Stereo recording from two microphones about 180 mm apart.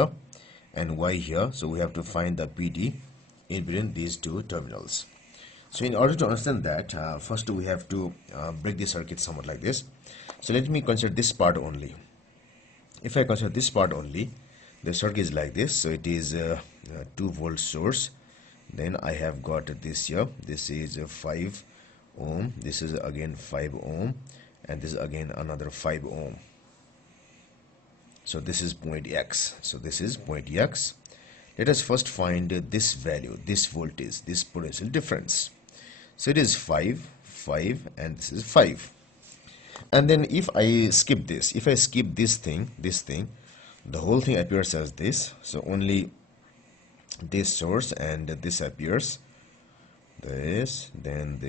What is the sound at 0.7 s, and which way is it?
Speech, 30° left (ahead or behind).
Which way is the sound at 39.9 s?
35° left (ahead or behind).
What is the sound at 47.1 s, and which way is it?
Speech, 40° left (ahead or behind).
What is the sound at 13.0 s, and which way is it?
Speech, 35° left (ahead or behind).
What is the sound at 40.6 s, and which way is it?
Speech, 25° left (ahead or behind).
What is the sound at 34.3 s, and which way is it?
Speech, 50° left (ahead or behind).